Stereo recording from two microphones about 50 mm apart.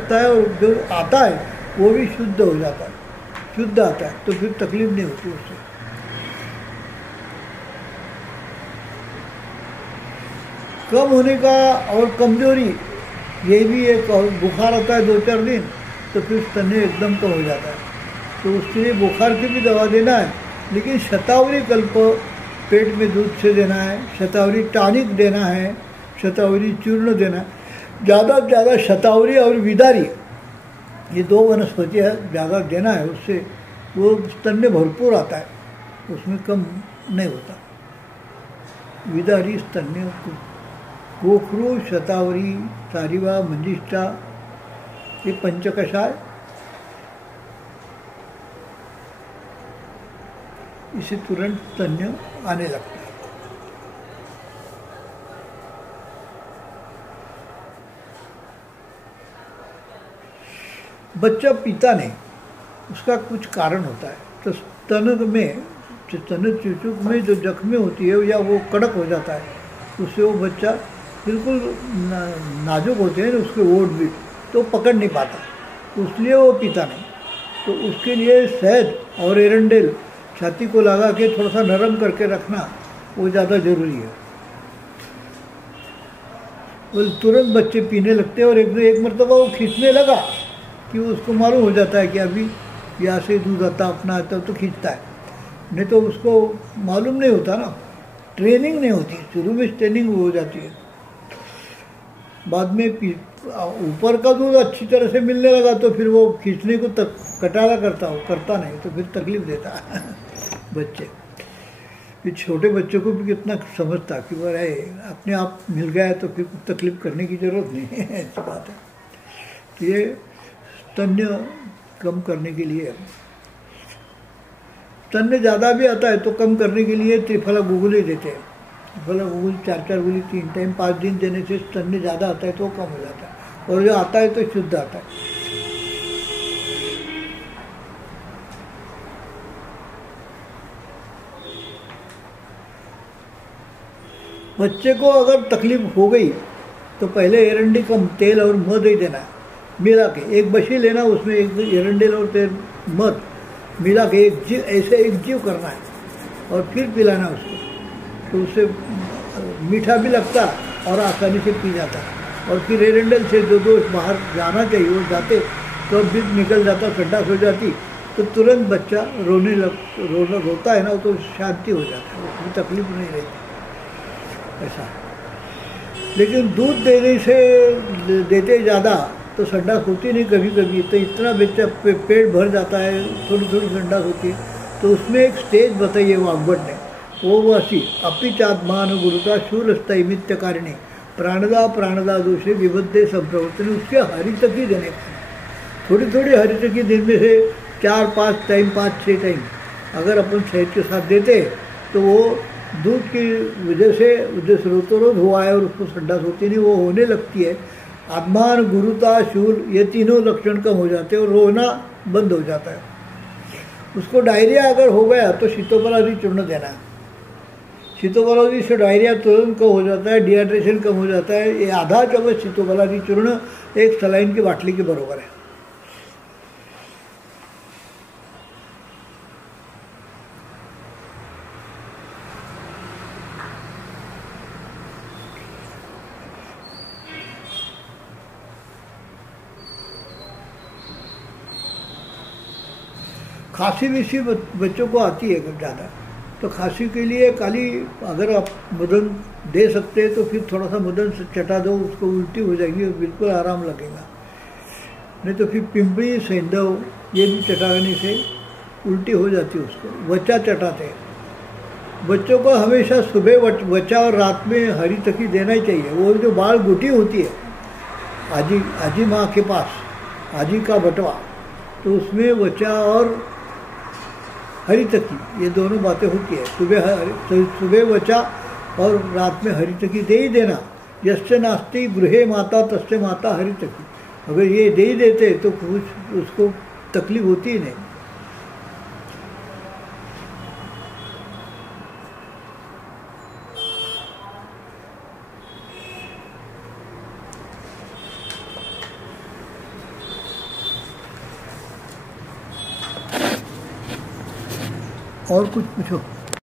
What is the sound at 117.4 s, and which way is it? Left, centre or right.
Speech, right.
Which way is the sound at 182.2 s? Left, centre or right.
Right.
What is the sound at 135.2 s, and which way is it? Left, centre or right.
Music, right.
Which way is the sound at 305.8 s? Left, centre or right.
Right.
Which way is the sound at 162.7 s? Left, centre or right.
Right.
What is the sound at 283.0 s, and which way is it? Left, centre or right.
Speech, right.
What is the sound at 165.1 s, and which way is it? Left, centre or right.
Speech, right.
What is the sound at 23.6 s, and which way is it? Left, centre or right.
Speech, right.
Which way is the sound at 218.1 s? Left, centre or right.
Right.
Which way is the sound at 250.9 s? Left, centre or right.
Right.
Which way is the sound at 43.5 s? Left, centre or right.
Centre.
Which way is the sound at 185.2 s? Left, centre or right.
Right.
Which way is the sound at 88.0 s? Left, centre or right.
Right.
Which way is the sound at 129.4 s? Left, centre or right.
Right.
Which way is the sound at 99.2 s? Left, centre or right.
Right.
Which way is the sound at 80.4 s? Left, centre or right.
Right.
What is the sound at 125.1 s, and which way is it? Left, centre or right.
Speech, right.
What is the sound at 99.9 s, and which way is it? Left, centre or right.
Speech, centre.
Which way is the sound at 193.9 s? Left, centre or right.
Right.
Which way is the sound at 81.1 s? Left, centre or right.
Centre.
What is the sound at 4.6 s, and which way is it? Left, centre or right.
Speech, right.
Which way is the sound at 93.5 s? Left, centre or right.
Right.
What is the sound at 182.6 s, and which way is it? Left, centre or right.
Speech, right.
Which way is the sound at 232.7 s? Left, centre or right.
Right.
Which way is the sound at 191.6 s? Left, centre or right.
Right.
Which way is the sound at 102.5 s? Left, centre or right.
Right.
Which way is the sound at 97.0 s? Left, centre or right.
Right.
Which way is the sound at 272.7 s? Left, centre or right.
Right.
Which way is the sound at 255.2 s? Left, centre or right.
Right.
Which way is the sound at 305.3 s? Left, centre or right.
Right.